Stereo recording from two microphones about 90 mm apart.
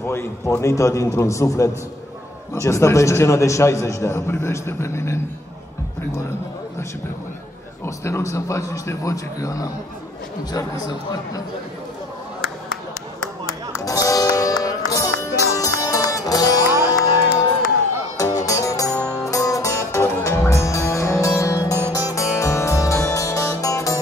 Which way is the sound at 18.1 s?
40° left (ahead or behind).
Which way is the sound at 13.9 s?
40° left (ahead or behind).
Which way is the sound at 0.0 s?
30° left (ahead or behind).